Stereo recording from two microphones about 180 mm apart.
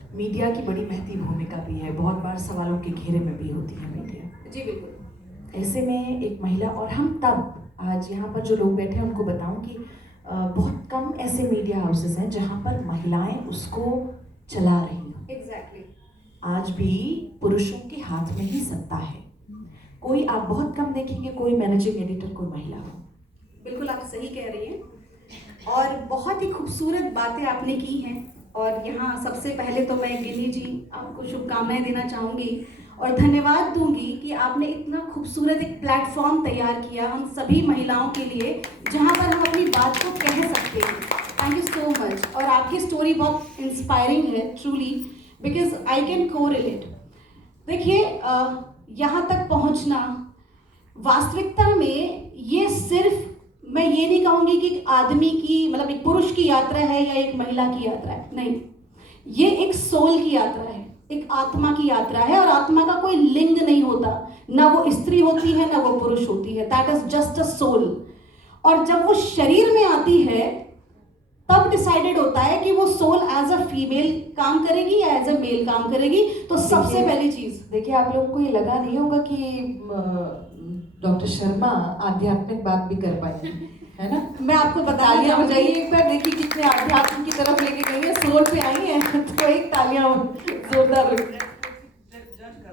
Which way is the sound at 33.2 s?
70° right (ahead or behind).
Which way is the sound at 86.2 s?
70° left (ahead or behind).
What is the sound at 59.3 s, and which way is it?
A woman's voice, 40° right (ahead or behind).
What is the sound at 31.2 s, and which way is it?
A woman's voice, 70° right (ahead or behind).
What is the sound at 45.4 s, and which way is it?
A woman's voice, 45° right (ahead or behind).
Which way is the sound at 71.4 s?
40° right (ahead or behind).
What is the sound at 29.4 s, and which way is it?
A woman's voice, 70° right (ahead or behind).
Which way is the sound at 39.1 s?
50° left (ahead or behind).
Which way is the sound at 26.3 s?
75° right (ahead or behind).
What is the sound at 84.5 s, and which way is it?
A woman's voice, 35° right (ahead or behind).